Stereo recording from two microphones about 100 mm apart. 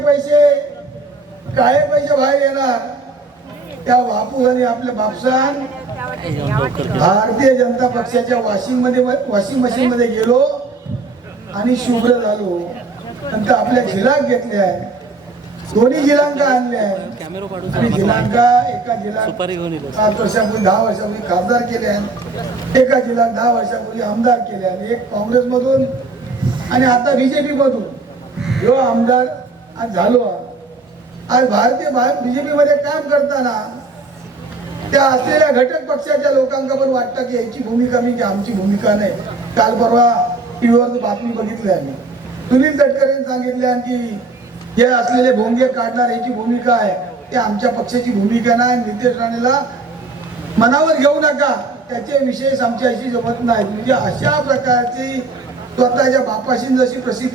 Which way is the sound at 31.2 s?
40° right (ahead or behind).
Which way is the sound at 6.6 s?
45° right (ahead or behind).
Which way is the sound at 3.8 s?
45° right (ahead or behind).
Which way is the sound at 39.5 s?
40° right (ahead or behind).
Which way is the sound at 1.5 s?
40° right (ahead or behind).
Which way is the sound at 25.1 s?
40° right (ahead or behind).